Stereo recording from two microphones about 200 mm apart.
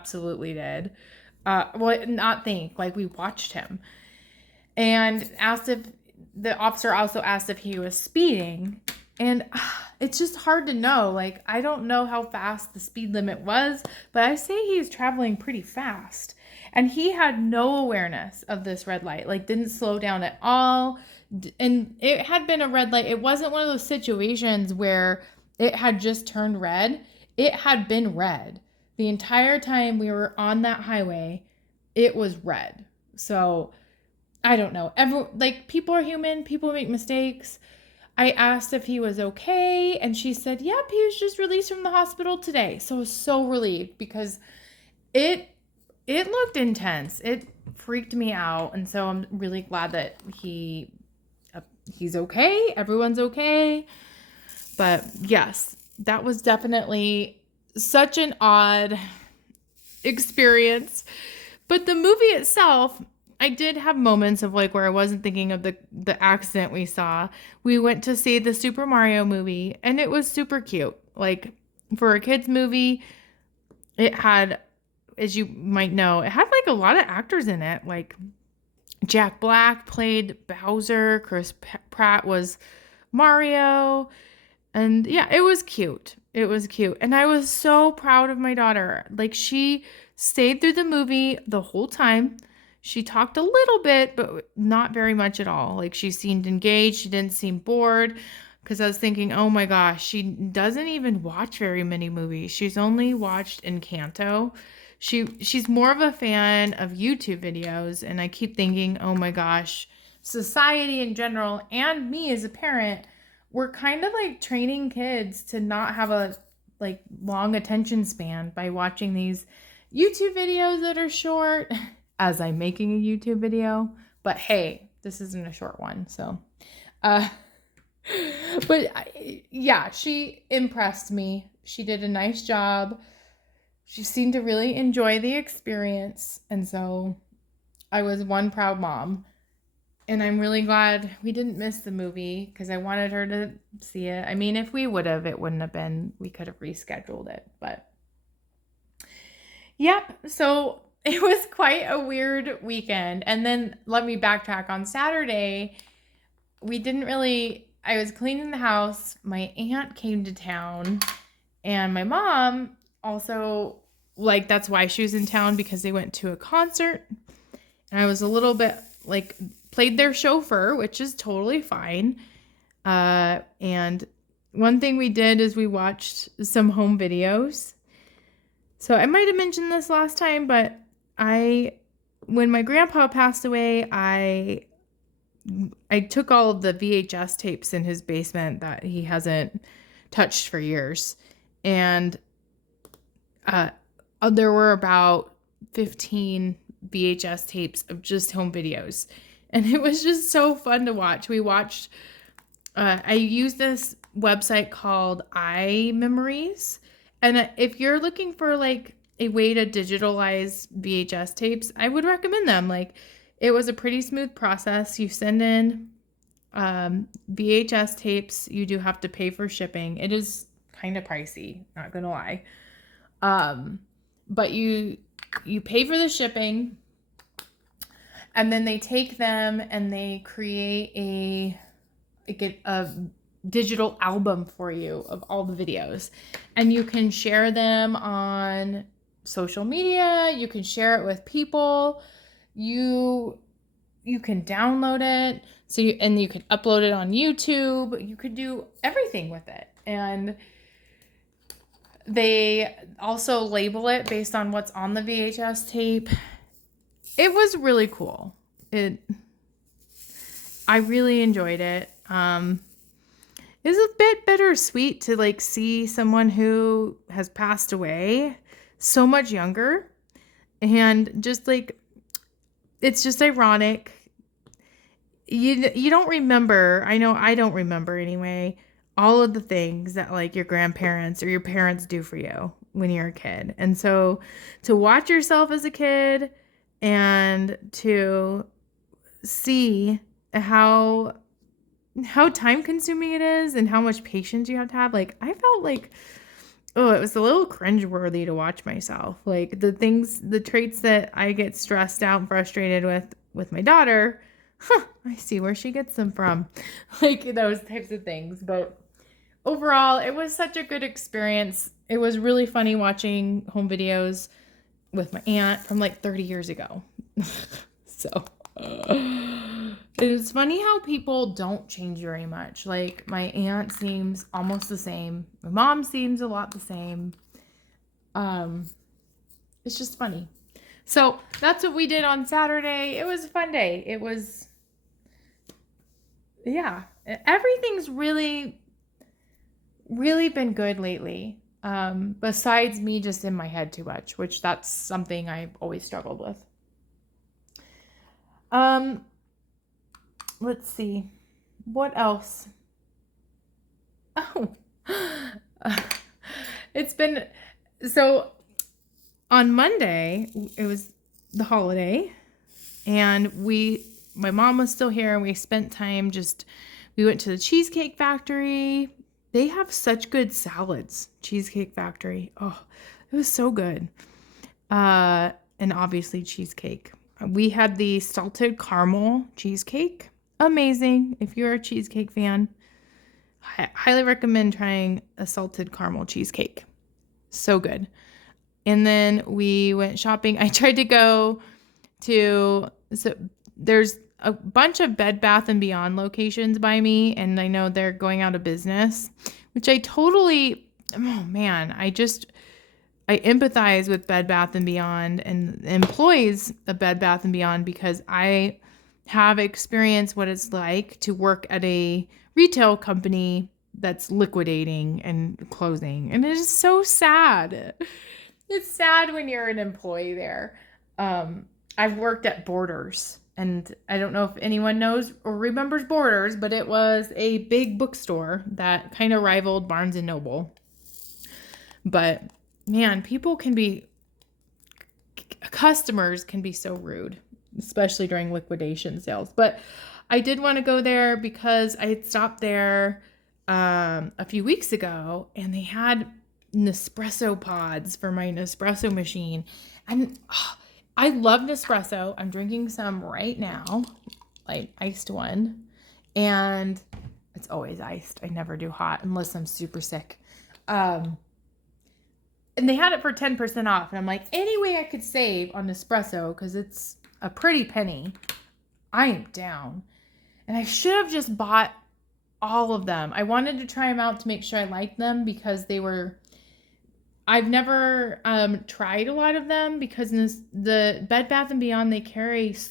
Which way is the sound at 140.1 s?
50° left (ahead or behind).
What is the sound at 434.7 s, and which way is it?
Speech, 40° left (ahead or behind).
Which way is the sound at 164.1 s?
35° left (ahead or behind).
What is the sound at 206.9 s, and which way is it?
A woman's voice, 45° left (ahead or behind).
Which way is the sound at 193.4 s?
40° left (ahead or behind).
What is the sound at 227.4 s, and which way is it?
Speech, 10° left (ahead or behind).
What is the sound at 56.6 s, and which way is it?
A woman's voice, 20° left (ahead or behind).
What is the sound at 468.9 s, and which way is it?
A woman's voice, 15° left (ahead or behind).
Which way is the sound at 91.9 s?
45° left (ahead or behind).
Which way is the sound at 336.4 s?
Centre (ahead or behind).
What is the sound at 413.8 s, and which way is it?
Speech, 45° left (ahead or behind).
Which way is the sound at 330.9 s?
55° left (ahead or behind).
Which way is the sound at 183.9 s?
40° left (ahead or behind).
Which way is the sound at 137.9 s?
20° left (ahead or behind).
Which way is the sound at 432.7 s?
40° left (ahead or behind).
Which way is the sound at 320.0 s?
30° left (ahead or behind).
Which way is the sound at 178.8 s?
35° left (ahead or behind).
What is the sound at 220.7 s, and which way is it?
Speech, 5° left (ahead or behind).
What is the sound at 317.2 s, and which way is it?
Burping, 35° left (ahead or behind).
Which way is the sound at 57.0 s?
40° left (ahead or behind).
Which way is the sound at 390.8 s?
50° left (ahead or behind).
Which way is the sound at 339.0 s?
10° left (ahead or behind).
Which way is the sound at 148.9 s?
5° right (ahead or behind).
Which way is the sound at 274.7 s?
50° left (ahead or behind).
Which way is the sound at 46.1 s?
5° left (ahead or behind).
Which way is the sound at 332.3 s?
15° left (ahead or behind).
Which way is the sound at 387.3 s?
50° left (ahead or behind).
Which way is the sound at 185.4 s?
40° left (ahead or behind).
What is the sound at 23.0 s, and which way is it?
A woman's voice, 30° left (ahead or behind).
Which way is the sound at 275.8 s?
55° left (ahead or behind).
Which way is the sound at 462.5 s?
10° left (ahead or behind).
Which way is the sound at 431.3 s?
40° left (ahead or behind).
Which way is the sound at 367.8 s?
55° left (ahead or behind).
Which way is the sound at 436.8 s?
35° left (ahead or behind).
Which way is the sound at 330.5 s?
35° left (ahead or behind).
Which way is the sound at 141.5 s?
10° left (ahead or behind).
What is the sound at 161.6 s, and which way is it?
A woman's voice, 10° left (ahead or behind).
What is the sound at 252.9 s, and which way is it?
A woman's voice, 5° left (ahead or behind).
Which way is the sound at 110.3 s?
15° left (ahead or behind).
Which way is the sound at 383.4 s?
45° left (ahead or behind).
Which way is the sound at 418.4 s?
15° left (ahead or behind).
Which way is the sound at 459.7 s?
15° left (ahead or behind).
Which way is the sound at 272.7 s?
55° left (ahead or behind).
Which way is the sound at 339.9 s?
10° left (ahead or behind).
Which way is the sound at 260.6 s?
55° left (ahead or behind).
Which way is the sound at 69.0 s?
45° left (ahead or behind).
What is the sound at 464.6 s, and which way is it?
A woman's voice, 20° left (ahead or behind).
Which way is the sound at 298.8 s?
50° left (ahead or behind).